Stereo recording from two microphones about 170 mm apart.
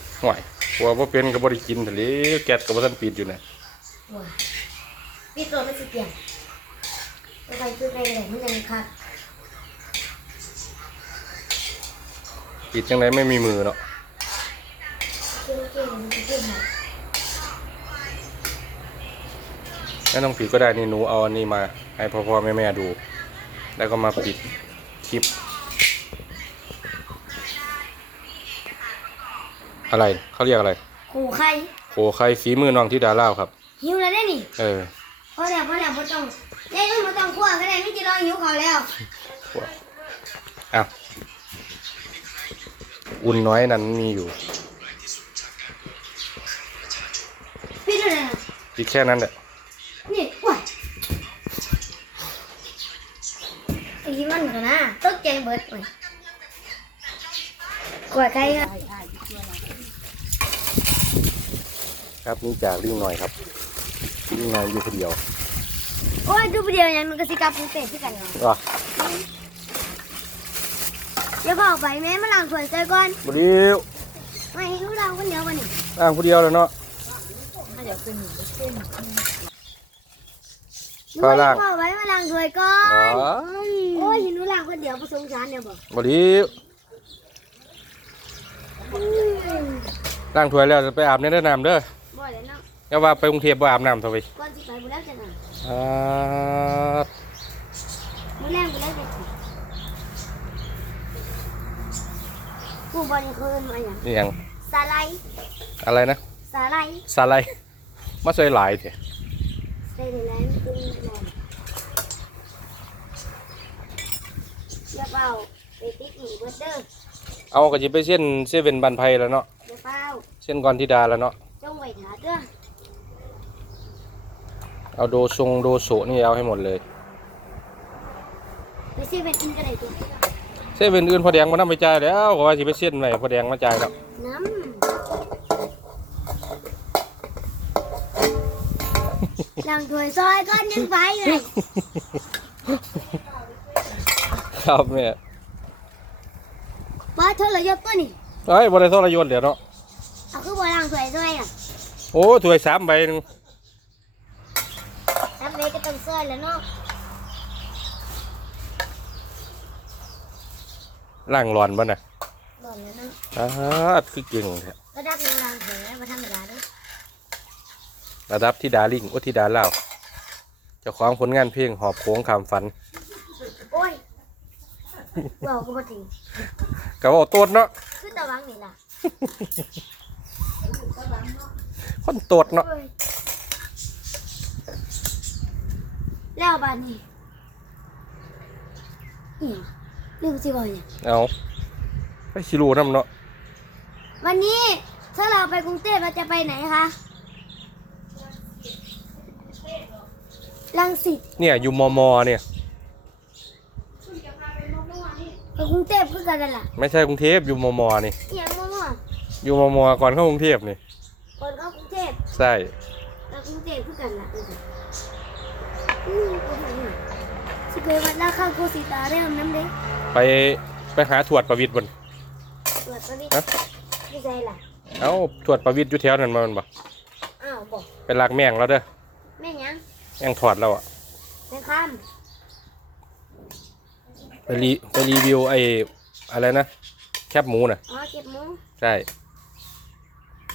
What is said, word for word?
ห่วยหัวว่าเป็นกับบริกินทะเลแก๊สกับว่าท่านปิดอยู่นะปิดตัวไม่สิเปลี่ยนไปซื้อไปไหนไม่ยังคัดปิดจังไรไม่มีมือเนาะไม่ต้องปิดก็ได้นี่หนูเอาอันนี้มาให้พ่อพ่อแม่แม่ดูแล้วก็มาปิดคลิปอะไรเขาเรียกอะไรโขไข่โขไข่ฝีมือน้องที่ดาเล่าครับหิวแล้วได้นี่เออพอแล้วพอแล้วไม่ต้องยายนุ่นไม่ต้องคั่วก็ได้ไม่จะรอหิวเขาแล้วอ้าวอุ่นน้อยนั้นมีอยู่ปิดเลยนะปิดแค่นั้นแหละนี่ว้ายไอ้ที่มันกันนะตกใจเบิดเลยกว่าใครครับครับนี่จากลิงหน่อยครับลิงหน่อยอยู่คนเดียวโอ้ยดูคนเดียวยังมันก็สิกาปูเตะที่กันเหรอเดี๋ยวบอกไปแม่มาล้างถ้วยใส่ก่อนบุรีไม่รู้ล้างคนเดียววันนี้ล้างคนเดียวเลยเนาะพอล้างบอกไว้มาล้างถ้วยก่อนโอ้ยหนูล้างคนเดียวผสมชานเนี่ยบอกบุรีล้างถ้วยแล้วจะไปอาบในแม่น้ำเด้อบ่อยเลยเนาะอย่าว่าไปกรุงเทพบ่อาบน้ำเท่าไหร่ก่อนสิไปบุรีจะน่ะอ่าบุรีบุรีไปกูบอลคืนมาอย่างนี่ยังสาไลอะไรนะสาไลสาไลมาใส่หลายเถอะใส่ในนั้นตึ้งนอนเดี๋ยวเปล่าไปติ๊กหนีเบอร์เดอร์เอากระจิบไปเส้นเส้นเป็นบันไพแล้วเนาะเดี๋ยวเปล่าเส้นกอนธิดาแล้วเนาะจงไว้ถาเด้อเอาโดทรงโดโซนี่เอาให้หมดเลยไปเส้นเป็นอินก็ได้ตัวเส้นเป็นอื่นพอแดงมาน้ำไปจ่ายแล้วก็ว่าสิไปเส้นไหนพอแดงมาจ่ายแล้วน้ำหลังถวยซอยก้อนยังไปเลยครับแม่บ้าเธอเลยยกตัวนี่เฮ้ยบริษัทระยนเดี๋ยวเนาะเอาคือบริษัทถวยซอยอ่ะโอ้ถวยสามใบนึงสามใบก็ต้องซอยแล้วเนาะล่างร้อนบ้าน่ะร้อนแล้วเนาะอ่าคือเก่งเลยระดับล่างถวยมาทำอะไรด้วยระดับที่ดาลิงโอ้ที่ดาเล่าเจ้าของผลงานเพลงหอบโค้งคำฝันโอ้ยเราก็มาถึงกับว่าตัวเนาะคือตะวังนี่ล่ะคนตัวเนาะแล้วบ้านนี้เนี่ยเรื่องสิบวันเนี่ยเอาไปชิลูน้ำเนาะวันนี้ถ้าเราไปกรุงเทพเราจะไปไหนคะรังสิตเนี่ยอยู่มอมอเนี่ยกรุงเทพคือกันล่ะไม่ใช่กรุงเทพอยู่มอมอนี่อย่างมอมออยู่มอมอก่อนเข้ากรุงเทพนี่ก่อนเข้ากรุงเทพใช่แล้วกรุงเทพคือกันล่ะอืมสิไปวัดราข้างโคสิตาได้น้ำเด้ไปไปหาถวดประวิตรบนถวดประวิตรไม่ใช่ล่ะเอ้าถวดประวิตรอยู่แถวนั้นมันบ่อ้าวบ่เป็นลากแมงแล้วเด้อแม่ยังแมงถอดแล้วอ่ะแมงข้ามไปรีไปรีวิวไอ้อะไรนะแคบหมูน่ะอ๋อแคบหมูใช่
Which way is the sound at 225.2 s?
30° left (ahead or behind).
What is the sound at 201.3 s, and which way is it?
Speech, 30° left (ahead or behind).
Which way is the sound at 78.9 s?
Centre (ahead or behind).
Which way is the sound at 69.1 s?
Centre (ahead or behind).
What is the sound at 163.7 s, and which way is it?
Speech, 25° left (ahead or behind).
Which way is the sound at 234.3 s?
35° left (ahead or behind).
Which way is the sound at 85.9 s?
25° left (ahead or behind).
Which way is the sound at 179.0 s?
25° left (ahead or behind).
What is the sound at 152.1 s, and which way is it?
Speech, 30° left (ahead or behind).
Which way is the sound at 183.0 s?
10° right (ahead or behind).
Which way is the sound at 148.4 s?
25° left (ahead or behind).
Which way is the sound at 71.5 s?
15° left (ahead or behind).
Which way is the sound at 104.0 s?
25° left (ahead or behind).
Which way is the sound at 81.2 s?
20° left (ahead or behind).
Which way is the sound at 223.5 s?
20° right (ahead or behind).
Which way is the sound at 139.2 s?
35° left (ahead or behind).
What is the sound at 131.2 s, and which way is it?
Speech, 30° left (ahead or behind).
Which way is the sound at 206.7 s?
25° left (ahead or behind).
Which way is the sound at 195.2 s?
15° left (ahead or behind).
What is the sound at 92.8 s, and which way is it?
Speech, 25° left (ahead or behind).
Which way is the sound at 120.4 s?
30° left (ahead or behind).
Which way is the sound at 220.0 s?
30° left (ahead or behind).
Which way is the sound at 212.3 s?
30° left (ahead or behind).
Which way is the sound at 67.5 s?
10° right (ahead or behind).